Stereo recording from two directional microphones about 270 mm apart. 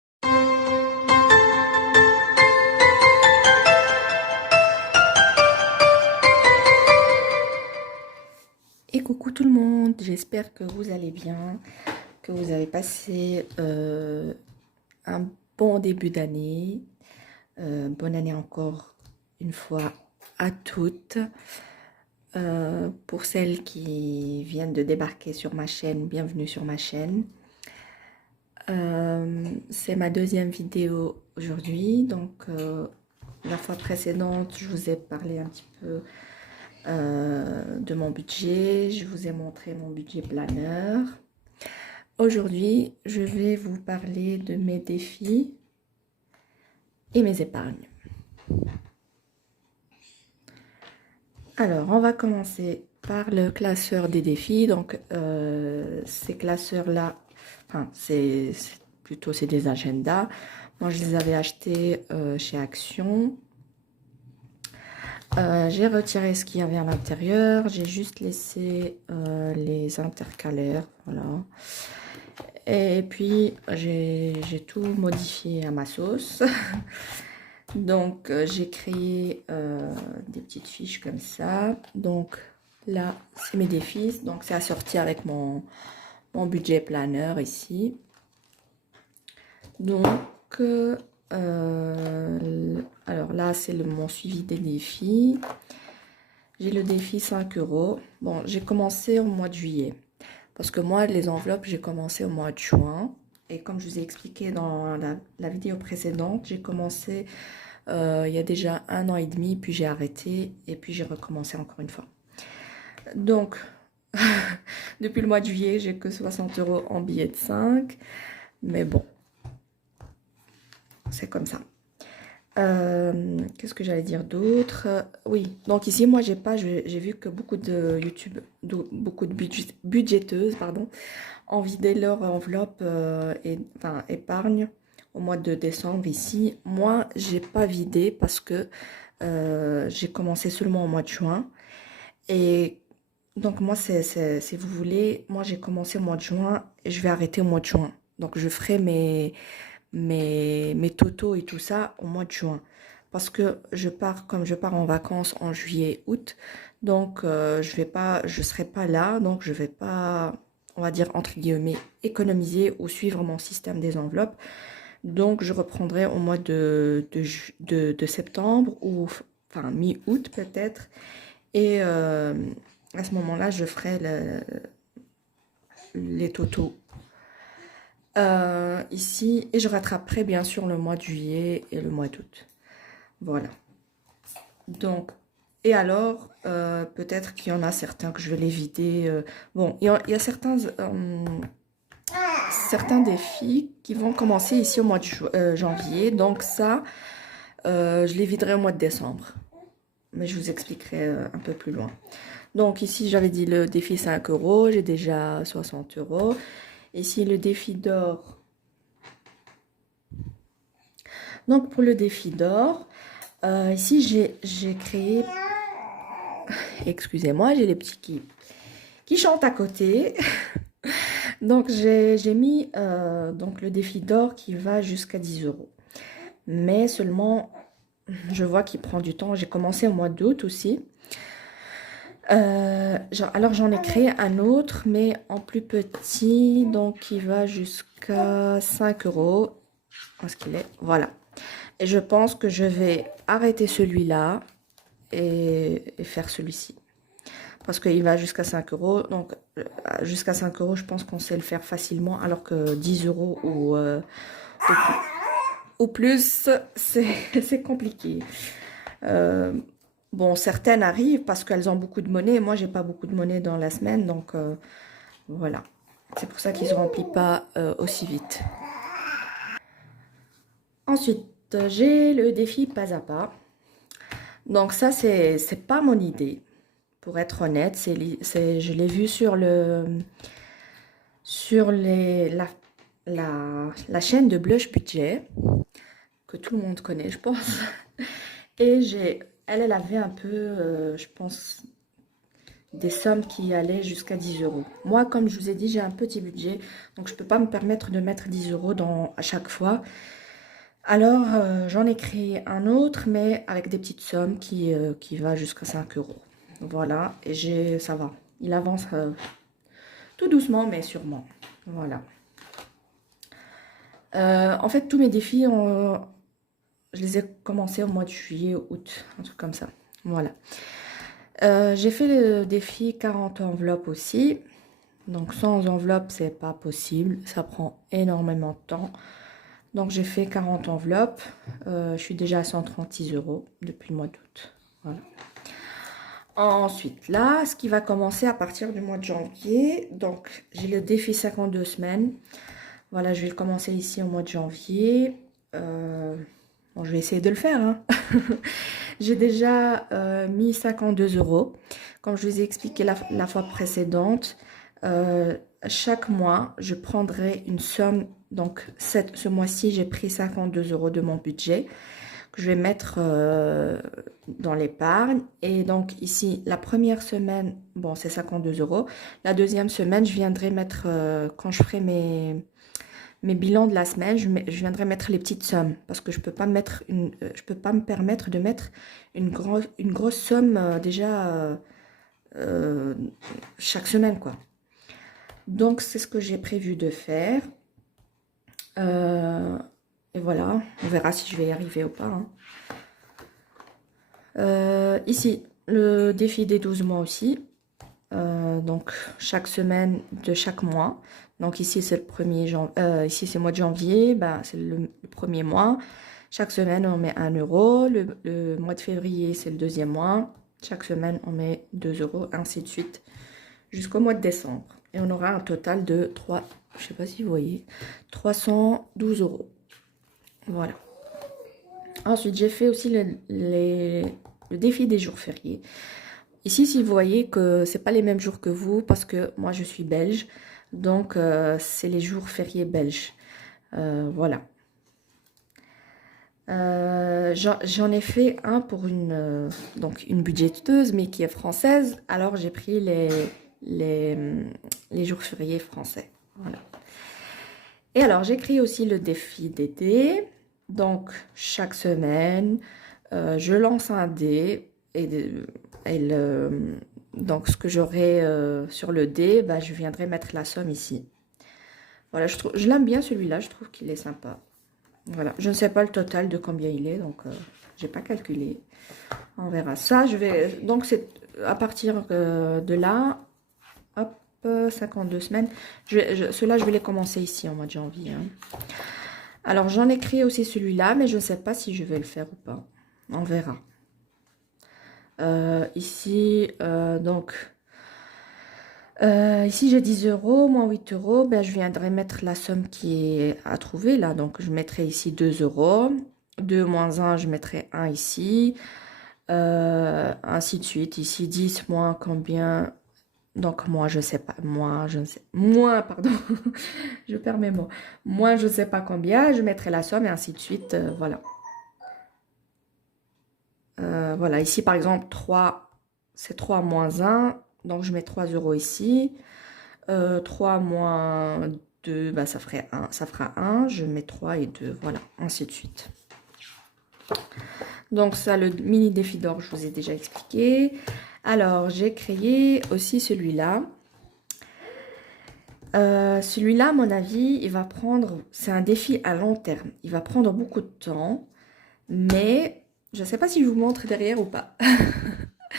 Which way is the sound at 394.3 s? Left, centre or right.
Right.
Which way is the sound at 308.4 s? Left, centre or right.
Right.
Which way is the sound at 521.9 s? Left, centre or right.
Right.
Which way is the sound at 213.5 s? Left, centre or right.
Right.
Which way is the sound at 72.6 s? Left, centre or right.
Right.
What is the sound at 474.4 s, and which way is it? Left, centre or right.
A woman's voice, right.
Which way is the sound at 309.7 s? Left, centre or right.
Right.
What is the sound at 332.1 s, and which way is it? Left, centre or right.
Speech, right.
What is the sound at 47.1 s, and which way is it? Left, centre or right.
Speech, right.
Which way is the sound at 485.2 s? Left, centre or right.
Right.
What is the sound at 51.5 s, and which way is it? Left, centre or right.
Speech, right.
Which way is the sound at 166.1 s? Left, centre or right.
Right.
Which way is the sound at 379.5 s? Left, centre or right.
Right.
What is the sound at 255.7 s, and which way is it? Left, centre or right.
Speech, right.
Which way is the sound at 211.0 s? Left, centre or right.
Right.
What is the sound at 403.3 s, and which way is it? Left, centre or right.
Speech, right.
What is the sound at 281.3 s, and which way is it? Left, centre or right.
Speech, right.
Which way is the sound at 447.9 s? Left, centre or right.
Right.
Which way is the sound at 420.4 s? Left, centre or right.
Right.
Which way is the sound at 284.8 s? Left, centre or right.
Right.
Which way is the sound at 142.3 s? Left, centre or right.
Right.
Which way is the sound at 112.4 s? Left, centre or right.
Right.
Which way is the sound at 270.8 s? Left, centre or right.
Right.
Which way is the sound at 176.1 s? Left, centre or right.
Right.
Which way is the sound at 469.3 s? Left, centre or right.
Right.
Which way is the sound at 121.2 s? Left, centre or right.
Right.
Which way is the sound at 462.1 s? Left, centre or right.
Right.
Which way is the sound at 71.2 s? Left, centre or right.
Right.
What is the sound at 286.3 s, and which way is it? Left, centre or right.
Speech, right.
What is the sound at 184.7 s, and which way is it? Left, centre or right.
Speech, right.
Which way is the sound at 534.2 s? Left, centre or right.
Right.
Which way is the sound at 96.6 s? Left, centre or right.
Right.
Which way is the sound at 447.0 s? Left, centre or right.
Right.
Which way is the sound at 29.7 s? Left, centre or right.
Right.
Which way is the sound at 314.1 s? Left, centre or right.
Right.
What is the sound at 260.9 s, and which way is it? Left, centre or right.
Speech, right.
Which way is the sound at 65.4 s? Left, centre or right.
Right.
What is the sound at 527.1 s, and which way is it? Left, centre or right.
Speech, right.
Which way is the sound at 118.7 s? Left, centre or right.
Right.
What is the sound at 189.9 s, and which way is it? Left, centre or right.
Speech, right.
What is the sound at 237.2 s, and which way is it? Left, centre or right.
Speech, right.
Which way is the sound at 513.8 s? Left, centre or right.
Right.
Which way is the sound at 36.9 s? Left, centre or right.
Right.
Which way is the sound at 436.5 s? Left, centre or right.
Right.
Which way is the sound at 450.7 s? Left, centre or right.
Right.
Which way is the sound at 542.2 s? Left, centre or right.
Right.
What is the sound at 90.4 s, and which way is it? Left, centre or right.
Speech, right.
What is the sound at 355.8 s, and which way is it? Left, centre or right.
Speech, right.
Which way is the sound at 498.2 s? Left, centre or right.
Right.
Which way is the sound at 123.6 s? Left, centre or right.
Right.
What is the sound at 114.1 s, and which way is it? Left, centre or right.
Speech, right.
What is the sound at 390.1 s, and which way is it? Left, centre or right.
Speech, right.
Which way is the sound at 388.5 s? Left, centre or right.
Right.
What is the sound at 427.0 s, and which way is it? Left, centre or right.
A woman's voice, right.